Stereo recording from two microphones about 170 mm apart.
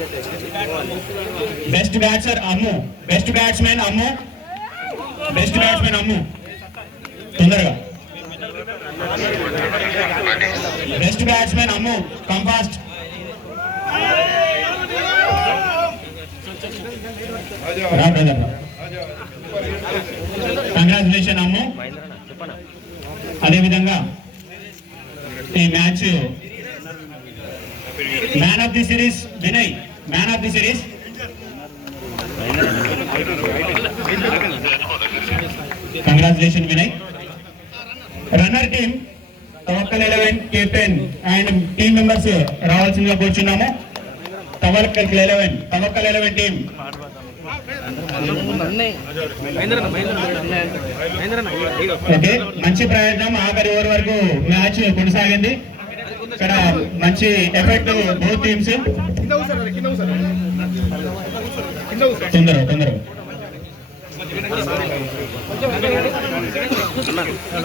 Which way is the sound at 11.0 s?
55° right (ahead or behind).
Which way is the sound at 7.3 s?
50° right (ahead or behind).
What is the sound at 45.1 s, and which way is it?
A man's voice, 55° right (ahead or behind).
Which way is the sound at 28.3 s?
55° right (ahead or behind).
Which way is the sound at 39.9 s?
70° right (ahead or behind).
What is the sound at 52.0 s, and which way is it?
A man's voice, 65° right (ahead or behind).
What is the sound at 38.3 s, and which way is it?
A man's voice, 60° right (ahead or behind).